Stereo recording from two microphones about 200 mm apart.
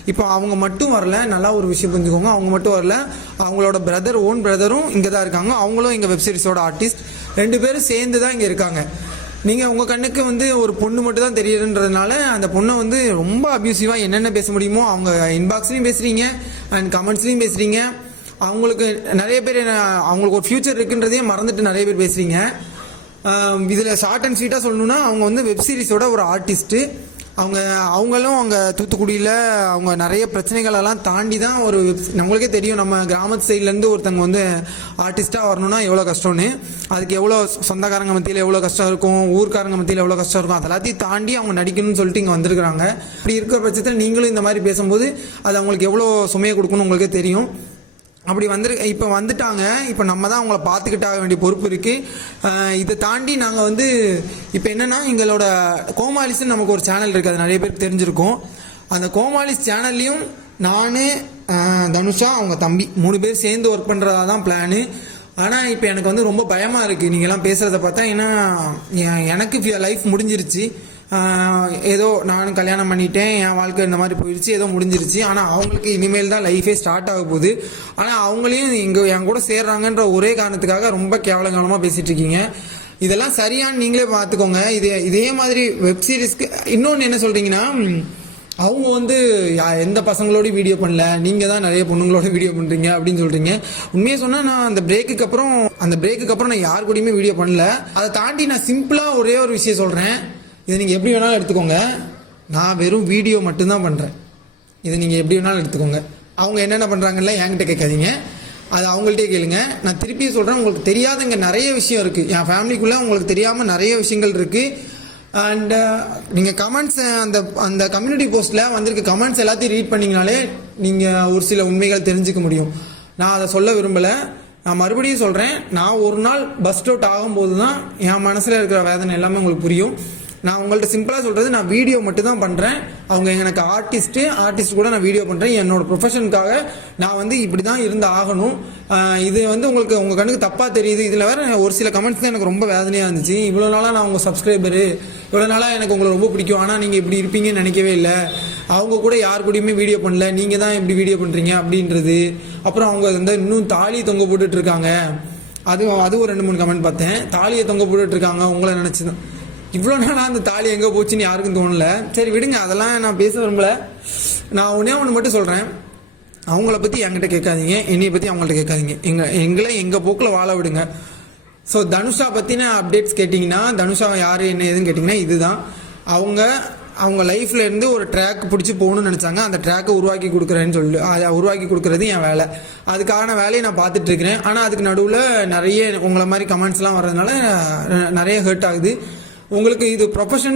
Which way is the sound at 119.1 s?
55° right (ahead or behind).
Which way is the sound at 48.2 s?
55° right (ahead or behind).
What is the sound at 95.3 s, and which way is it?
A man's voice, 60° right (ahead or behind).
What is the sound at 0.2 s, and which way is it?
A man's voice, 55° right (ahead or behind).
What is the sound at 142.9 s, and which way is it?
A man's voice, 60° right (ahead or behind).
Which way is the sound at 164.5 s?
65° right (ahead or behind).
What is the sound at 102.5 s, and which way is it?
A man's voice, 60° right (ahead or behind).